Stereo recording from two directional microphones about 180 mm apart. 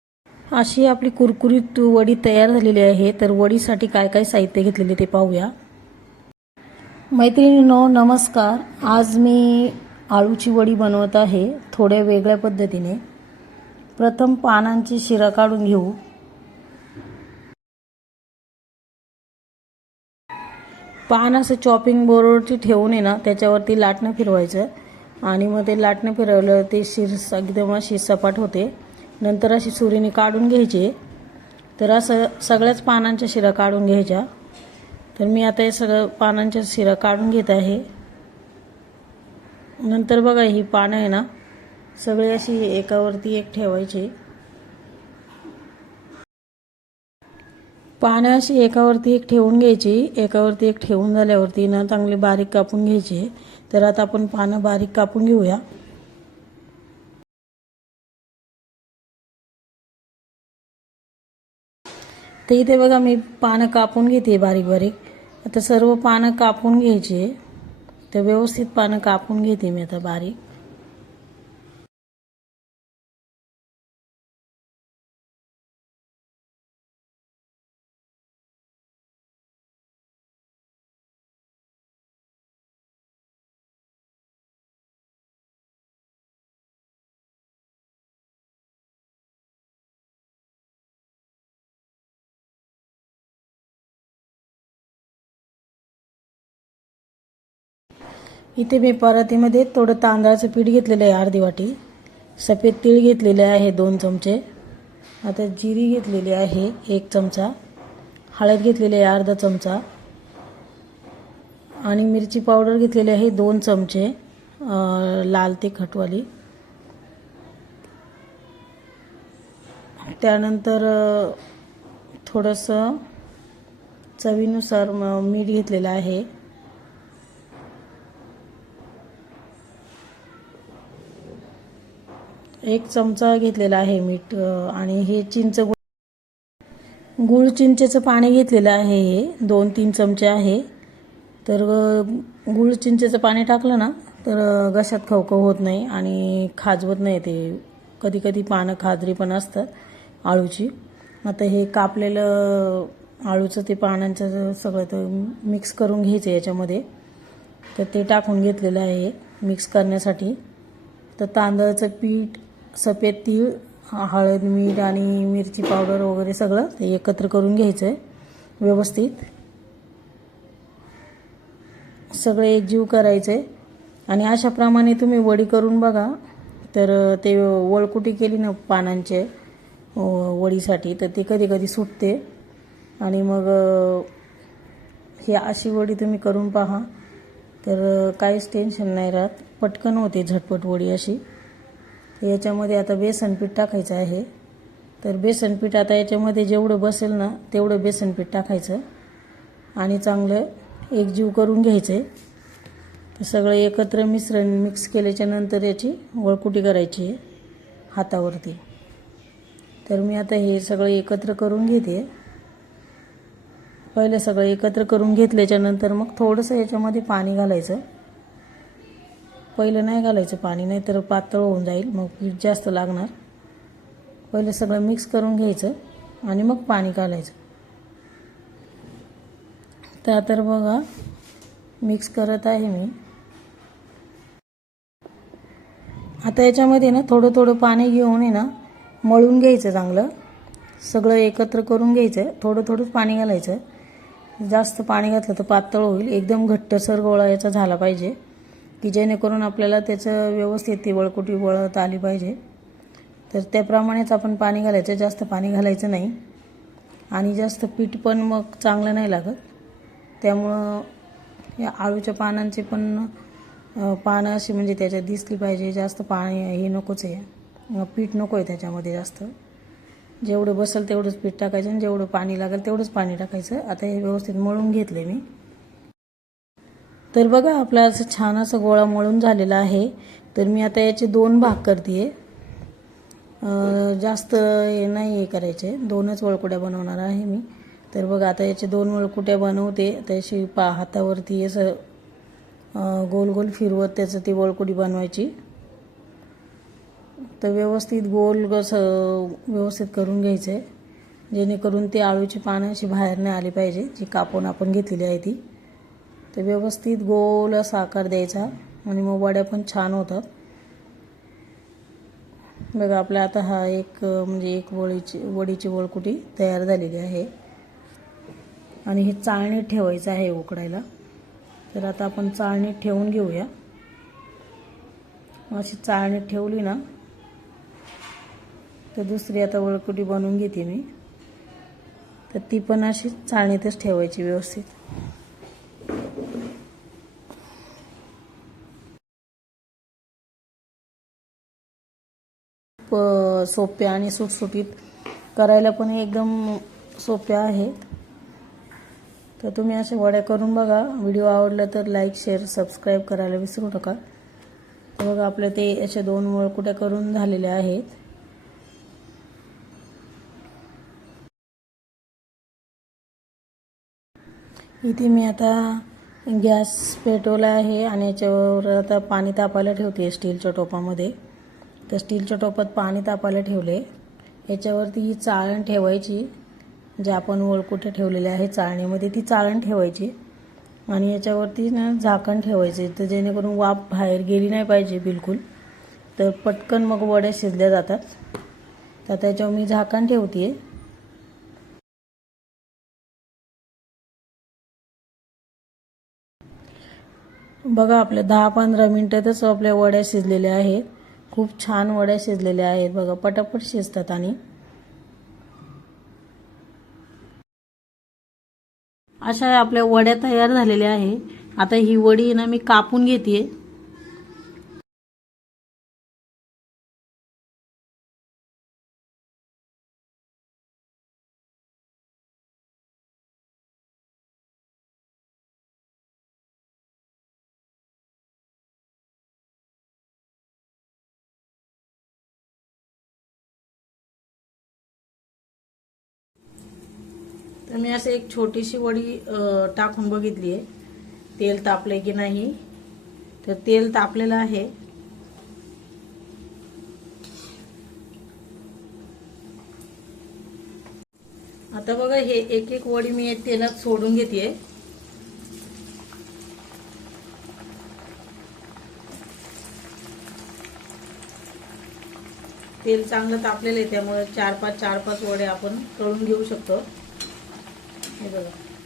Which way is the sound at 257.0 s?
15° right (ahead or behind).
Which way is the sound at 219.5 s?
25° right (ahead or behind).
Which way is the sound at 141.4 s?
25° right (ahead or behind).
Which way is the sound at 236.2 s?
30° right (ahead or behind).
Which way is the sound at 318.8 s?
15° right (ahead or behind).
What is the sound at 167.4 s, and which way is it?
Speech, 25° right (ahead or behind).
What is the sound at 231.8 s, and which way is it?
A woman's voice, 15° right (ahead or behind).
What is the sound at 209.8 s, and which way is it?
A woman's voice, 20° right (ahead or behind).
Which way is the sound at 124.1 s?
15° right (ahead or behind).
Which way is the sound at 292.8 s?
25° right (ahead or behind).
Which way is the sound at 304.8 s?
20° right (ahead or behind).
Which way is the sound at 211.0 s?
20° right (ahead or behind).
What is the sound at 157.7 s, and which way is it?
A woman's voice, 25° right (ahead or behind).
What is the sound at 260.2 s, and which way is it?
A woman's voice, 10° right (ahead or behind).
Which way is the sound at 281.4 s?
25° right (ahead or behind).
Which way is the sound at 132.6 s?
25° right (ahead or behind).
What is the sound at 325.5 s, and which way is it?
A woman's voice, 15° right (ahead or behind).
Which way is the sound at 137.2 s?
25° right (ahead or behind).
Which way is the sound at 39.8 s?
30° right (ahead or behind).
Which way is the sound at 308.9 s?
10° right (ahead or behind).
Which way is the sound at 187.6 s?
15° right (ahead or behind).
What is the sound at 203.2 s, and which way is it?
A woman's voice, 30° right (ahead or behind).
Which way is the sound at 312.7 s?
25° right (ahead or behind).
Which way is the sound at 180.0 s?
20° right (ahead or behind).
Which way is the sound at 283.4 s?
25° right (ahead or behind).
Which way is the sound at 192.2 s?
15° right (ahead or behind).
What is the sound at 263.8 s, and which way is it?
A woman's voice, 25° right (ahead or behind).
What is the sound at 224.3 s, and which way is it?
A woman's voice, 20° right (ahead or behind).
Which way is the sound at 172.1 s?
25° right (ahead or behind).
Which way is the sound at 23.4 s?
20° right (ahead or behind).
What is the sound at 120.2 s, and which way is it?
A woman's voice, 20° right (ahead or behind).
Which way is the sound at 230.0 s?
30° right (ahead or behind).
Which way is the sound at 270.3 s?
25° right (ahead or behind).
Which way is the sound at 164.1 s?
20° right (ahead or behind).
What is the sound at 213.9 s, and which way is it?
A woman's voice, 25° right (ahead or behind).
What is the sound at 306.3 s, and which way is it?
Speech, 20° right (ahead or behind).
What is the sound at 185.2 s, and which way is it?
Music, 15° right (ahead or behind).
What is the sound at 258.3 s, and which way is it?
A woman's voice, 25° right (ahead or behind).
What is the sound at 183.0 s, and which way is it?
Music, 20° right (ahead or behind).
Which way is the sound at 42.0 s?
15° right (ahead or behind).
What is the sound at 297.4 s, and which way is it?
Speech, 20° right (ahead or behind).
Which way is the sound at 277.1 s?
30° right (ahead or behind).